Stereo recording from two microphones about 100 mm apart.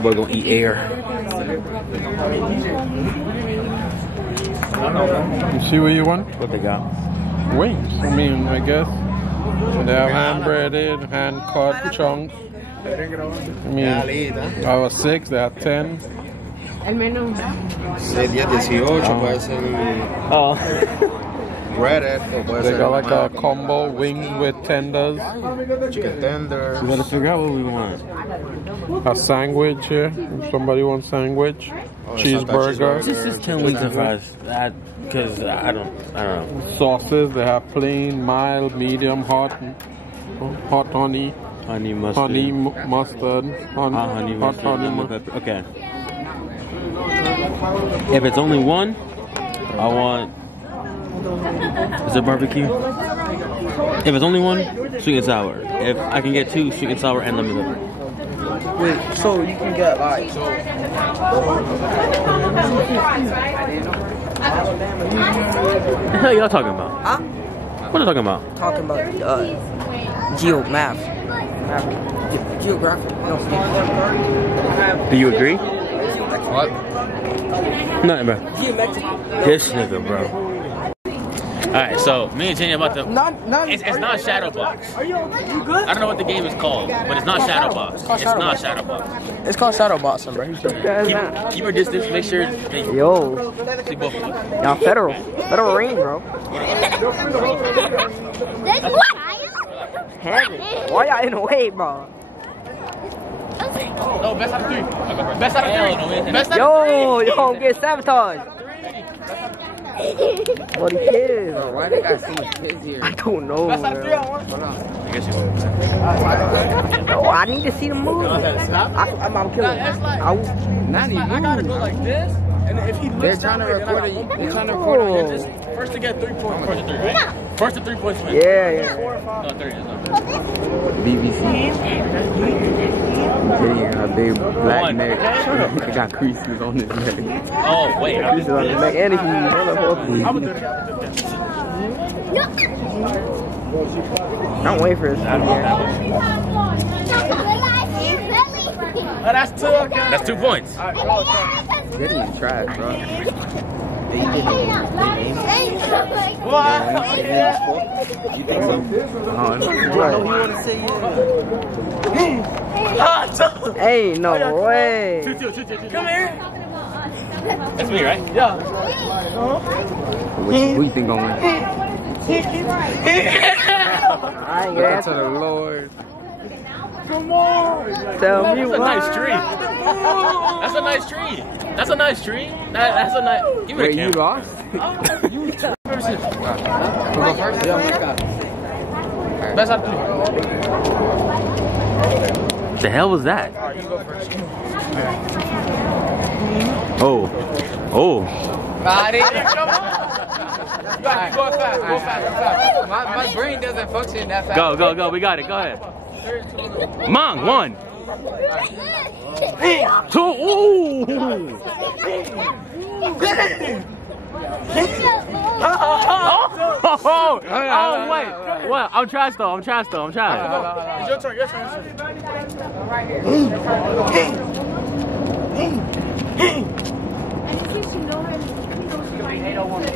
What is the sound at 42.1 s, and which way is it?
Speech, 20° right (ahead or behind).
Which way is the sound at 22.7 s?
15° right (ahead or behind).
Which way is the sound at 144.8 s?
15° left (ahead or behind).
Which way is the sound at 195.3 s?
20° left (ahead or behind).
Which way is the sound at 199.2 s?
20° left (ahead or behind).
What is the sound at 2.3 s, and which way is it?
Speech, 20° left (ahead or behind).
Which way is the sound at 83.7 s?
Centre (ahead or behind).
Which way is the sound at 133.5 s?
20° right (ahead or behind).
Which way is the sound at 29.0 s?
20° right (ahead or behind).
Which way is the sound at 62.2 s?
20° left (ahead or behind).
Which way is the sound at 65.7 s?
15° right (ahead or behind).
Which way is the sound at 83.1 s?
65° left (ahead or behind).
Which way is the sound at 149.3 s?
10° left (ahead or behind).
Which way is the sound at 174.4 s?
20° right (ahead or behind).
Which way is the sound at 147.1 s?
20° left (ahead or behind).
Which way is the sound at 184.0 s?
25° right (ahead or behind).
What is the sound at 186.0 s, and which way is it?
Speech, 15° left (ahead or behind).